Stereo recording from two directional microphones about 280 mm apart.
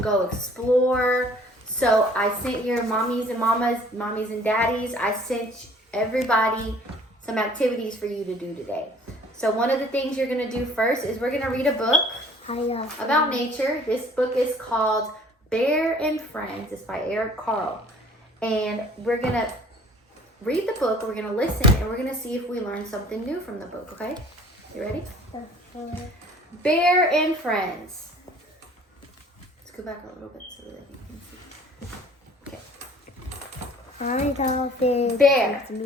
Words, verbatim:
go explore. So I sent your mommies and mamas, mommies and daddies, I sent everybody some activities for you to do today. So one of the things you're going to do first is we're going to read a book about nature. This book is called Bear and Friends. It's by Eric Carle. And we're going to read the book, we're going to listen, and we're going to see if we learn something new from the book, okay? You ready? Uh-huh. Bear and Friends. Let's go back a little bit so that you can see. Okay. Hi, Dolphin. Bear.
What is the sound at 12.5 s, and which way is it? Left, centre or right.
A child's voice, left.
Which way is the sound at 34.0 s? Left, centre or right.
Left.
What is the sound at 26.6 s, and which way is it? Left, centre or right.
A woman's voice, centre.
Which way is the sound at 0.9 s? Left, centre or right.
Centre.